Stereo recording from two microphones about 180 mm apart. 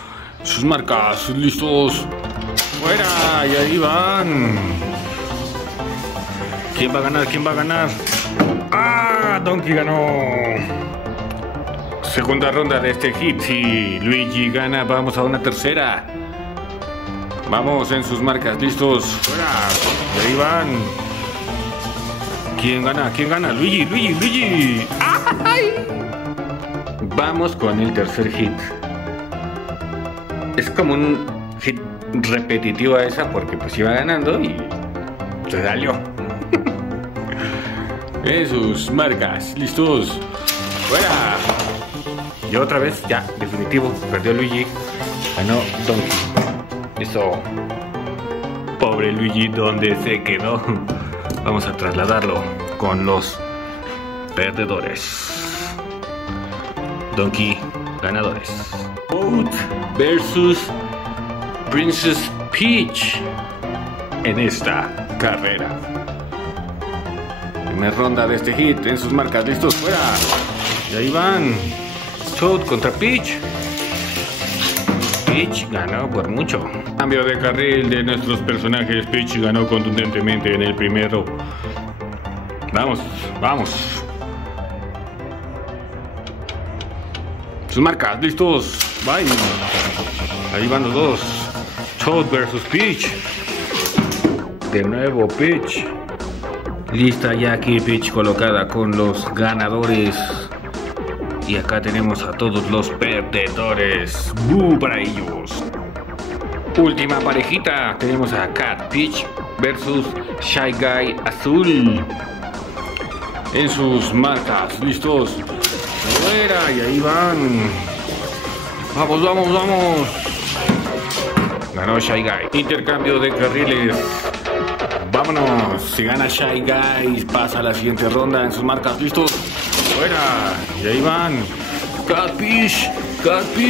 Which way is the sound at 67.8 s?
25° right (ahead or behind).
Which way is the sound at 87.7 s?
20° right (ahead or behind).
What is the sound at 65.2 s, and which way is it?
Speech, 20° right (ahead or behind).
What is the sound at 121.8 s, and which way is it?
A man's voice, 5° right (ahead or behind).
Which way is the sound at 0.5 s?
25° right (ahead or behind).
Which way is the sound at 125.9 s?
20° right (ahead or behind).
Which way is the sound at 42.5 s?
15° right (ahead or behind).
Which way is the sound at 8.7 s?
5° right (ahead or behind).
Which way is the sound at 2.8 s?
20° right (ahead or behind).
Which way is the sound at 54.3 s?
Centre (ahead or behind).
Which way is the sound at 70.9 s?
10° right (ahead or behind).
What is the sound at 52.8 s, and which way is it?
Speech, 20° right (ahead or behind).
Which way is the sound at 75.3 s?
5° right (ahead or behind).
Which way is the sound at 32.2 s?
5° right (ahead or behind).